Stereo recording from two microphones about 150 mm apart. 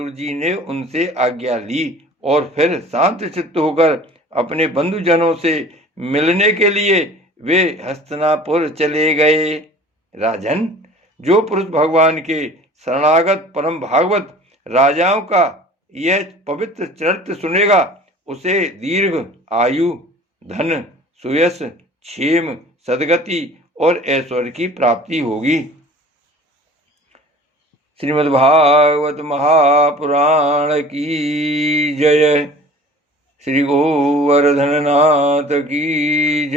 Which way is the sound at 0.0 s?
45° right (ahead or behind).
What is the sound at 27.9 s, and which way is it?
Speech, 40° right (ahead or behind).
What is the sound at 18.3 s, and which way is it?
Speech, 50° right (ahead or behind).